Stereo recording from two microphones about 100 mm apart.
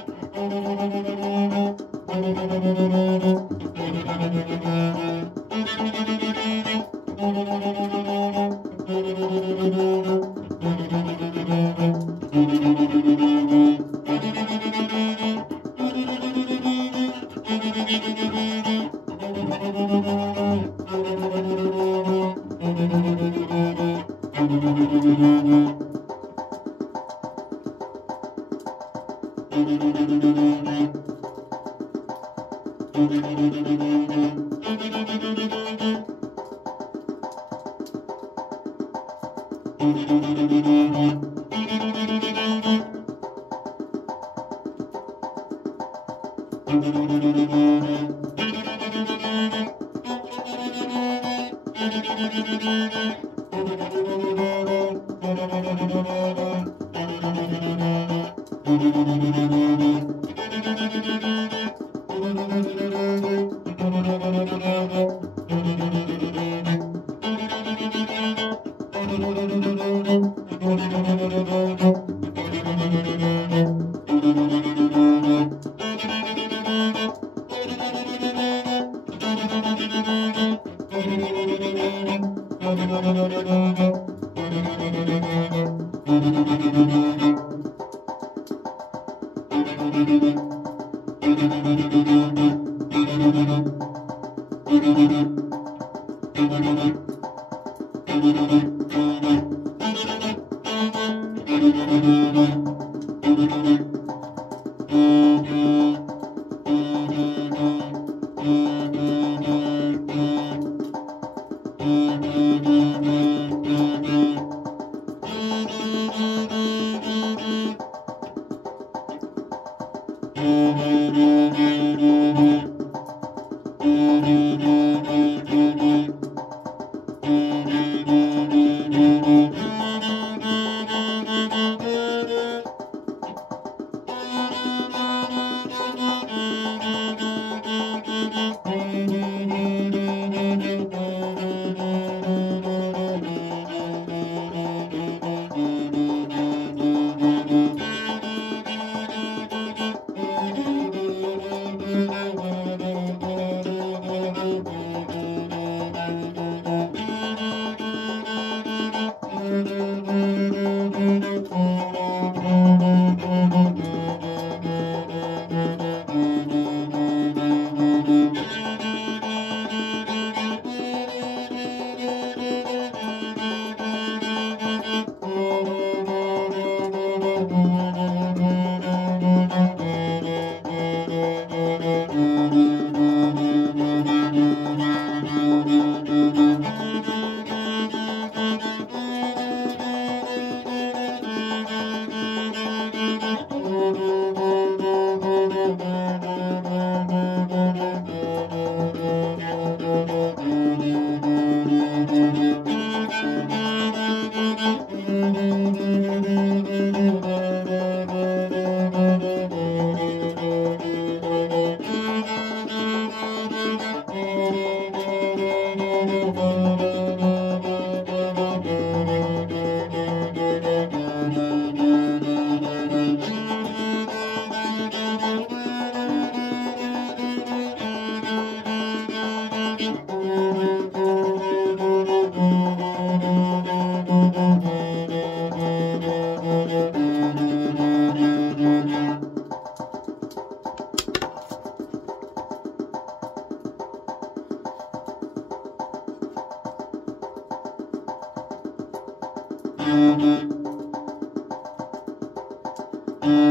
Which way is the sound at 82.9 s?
55° left (ahead or behind).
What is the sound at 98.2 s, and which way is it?
Music, 75° left (ahead or behind).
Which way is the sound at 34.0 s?
35° left (ahead or behind).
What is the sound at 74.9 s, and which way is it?
Music, 50° left (ahead or behind).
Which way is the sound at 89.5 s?
45° left (ahead or behind).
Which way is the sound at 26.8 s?
35° left (ahead or behind).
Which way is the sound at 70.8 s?
70° left (ahead or behind).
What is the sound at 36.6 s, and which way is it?
Music, 35° left (ahead or behind).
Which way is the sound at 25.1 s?
50° left (ahead or behind).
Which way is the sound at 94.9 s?
50° left (ahead or behind).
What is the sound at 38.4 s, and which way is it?
Music, 35° left (ahead or behind).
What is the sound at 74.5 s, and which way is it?
Music, 70° left (ahead or behind).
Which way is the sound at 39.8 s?
60° left (ahead or behind).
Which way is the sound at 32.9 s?
70° left (ahead or behind).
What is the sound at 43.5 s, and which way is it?
Music, 35° left (ahead or behind).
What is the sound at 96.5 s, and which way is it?
Music, 50° left (ahead or behind).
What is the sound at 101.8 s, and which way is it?
Music, 50° left (ahead or behind).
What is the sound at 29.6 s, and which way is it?
Music, 65° left (ahead or behind).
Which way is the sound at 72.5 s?
55° left (ahead or behind).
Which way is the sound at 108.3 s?
50° left (ahead or behind).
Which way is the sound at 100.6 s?
80° left.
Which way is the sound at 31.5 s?
35° left (ahead or behind).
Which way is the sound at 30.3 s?
45° left (ahead or behind).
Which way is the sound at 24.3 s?
70° left (ahead or behind).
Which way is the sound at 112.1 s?
55° left (ahead or behind).